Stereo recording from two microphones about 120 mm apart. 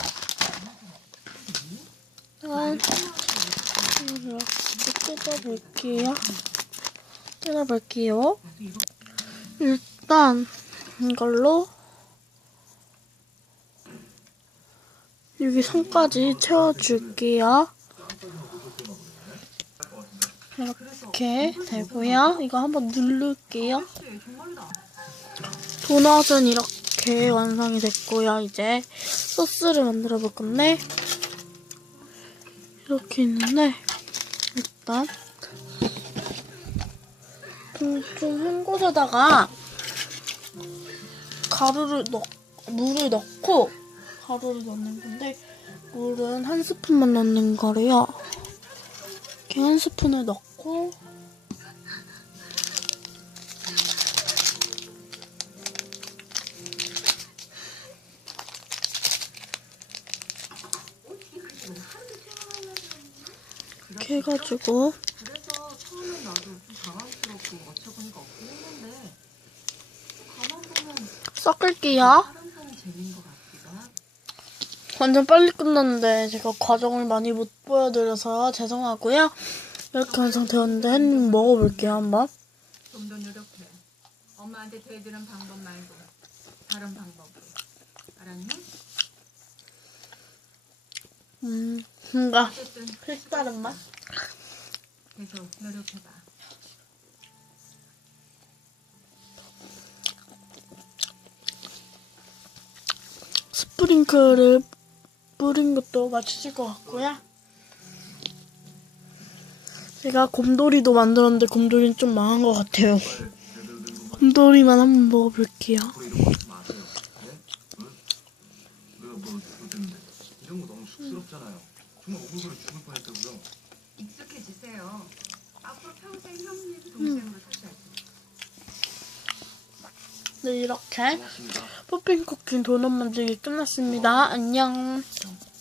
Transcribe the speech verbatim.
이렇게 뜯어볼게요. 뜯어볼게요. 일단 이걸로 여기 선까지 채워줄게요. 이렇게 되고요. 이거 한번 누를게요. 도넛은 이렇게 완성이 됐고요. 이제 소스를 만들어 볼 건데 이렇게 있는데 일단 좀 한 곳에다가 가루를 넣, 물을 넣고 가루를 넣는 건데 물은 한 스푼만 넣는 거래요. 이렇게 한 스푼을 넣고 이렇게 해가지고 그래서 처음에 나도 좀 당황스럽고 맞춰보니까 없긴 했는데 가만 보면 섞을게요. 완전 빨리 끝났는데 제가 과정을 많이 못 보여드려서 죄송하고요. 이렇게 완성되었는데 햇님 먹어볼게요. 한번. 좀 더 노력해. 엄마한테 대드는 방법 말고 다른 방법으로. 알았니? 음, 뭔가 색다른 맛? 계속 노력해봐. 스프링클을 뿌린 것도 맛있을 것 같고요. 제가 곰돌이도 만들었는데 곰돌이는 좀 망한 것 같아요. 곰돌이만 한번 먹어볼게요. 이런 거 너무 쑥스럽잖아요. 정말 오글거려 죽을 뻔했다고요. 익숙해지세요. 앞으로 평생 형님 동생으로 사셔야죠. 네, 이렇게 푸핑 쿠킹 도넛 만들기 끝났습니다. 안녕.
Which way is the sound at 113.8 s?
70° left (ahead or behind).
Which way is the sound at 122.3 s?
55° left (ahead or behind).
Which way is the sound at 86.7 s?
30° left (ahead or behind).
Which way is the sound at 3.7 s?
Centre (ahead or behind).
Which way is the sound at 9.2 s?
10° left (ahead or behind).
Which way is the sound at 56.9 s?
15° right (ahead or behind).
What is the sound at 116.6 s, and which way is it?
Biting, 50° left (ahead or behind).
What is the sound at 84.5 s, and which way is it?
Speech, 5° right (ahead or behind).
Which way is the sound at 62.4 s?
5° left (ahead or behind).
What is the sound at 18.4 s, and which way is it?
Tick-tock, 25° left (ahead or behind).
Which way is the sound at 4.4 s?
10° left (ahead or behind).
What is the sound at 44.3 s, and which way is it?
Speech, 40° left (ahead or behind).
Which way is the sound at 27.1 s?
30° left (ahead or behind).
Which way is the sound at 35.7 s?
80° right.